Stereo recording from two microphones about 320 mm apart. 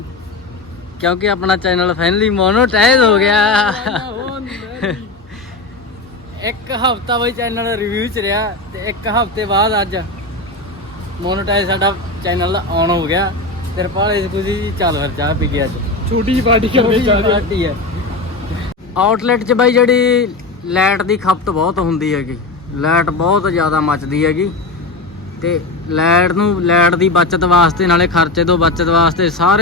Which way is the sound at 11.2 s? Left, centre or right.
Centre.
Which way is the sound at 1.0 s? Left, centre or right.
Centre.